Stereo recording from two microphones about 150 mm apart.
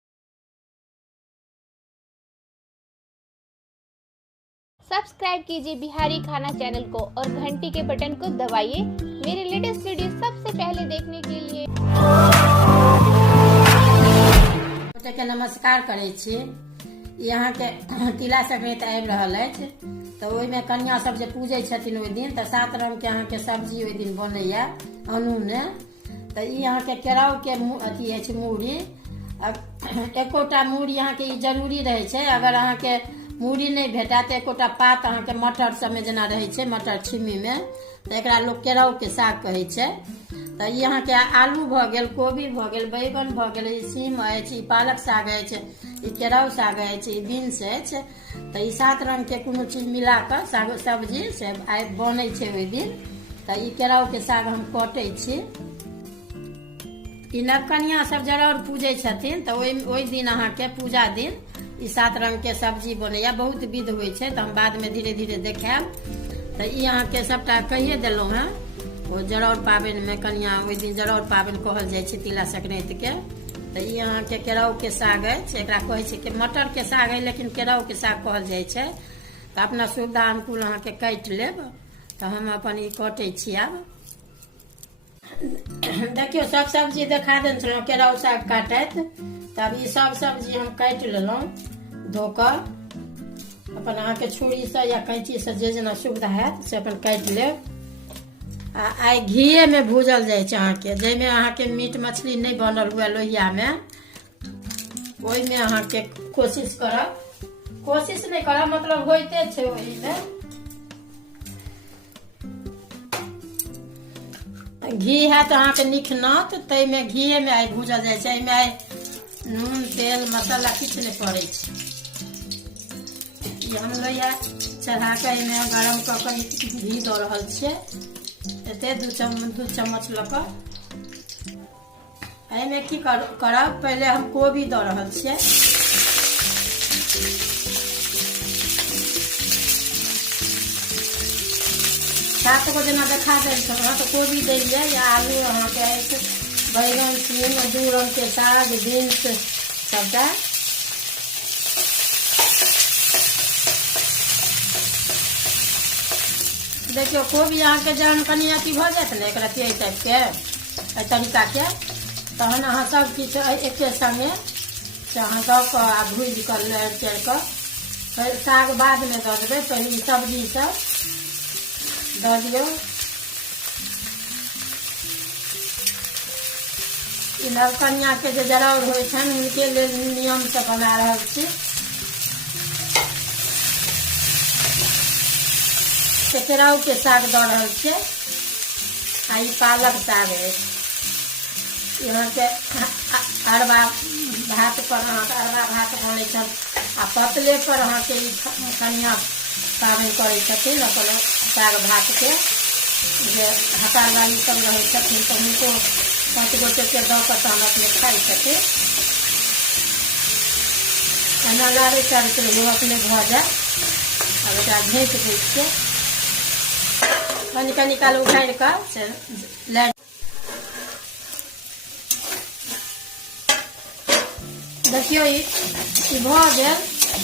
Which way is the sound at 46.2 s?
90° right.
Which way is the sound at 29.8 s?
55° right (ahead or behind).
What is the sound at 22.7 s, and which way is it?
A woman's voice, 65° right (ahead or behind).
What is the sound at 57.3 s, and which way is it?
A woman's voice, 90° right.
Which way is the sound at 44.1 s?
90° right.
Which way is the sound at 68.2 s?
90° right.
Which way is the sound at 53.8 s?
70° right (ahead or behind).